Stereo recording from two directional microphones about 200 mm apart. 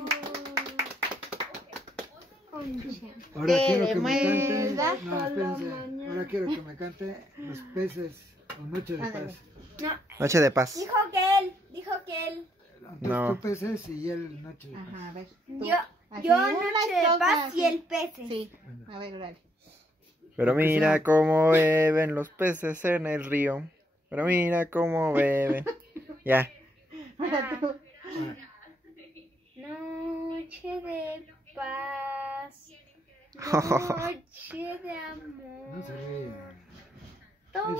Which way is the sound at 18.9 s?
25° right (ahead or behind).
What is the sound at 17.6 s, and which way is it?
Speech, 5° right (ahead or behind).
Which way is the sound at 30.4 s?
5° right (ahead or behind).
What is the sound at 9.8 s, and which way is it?
A woman's voice, 15° right (ahead or behind).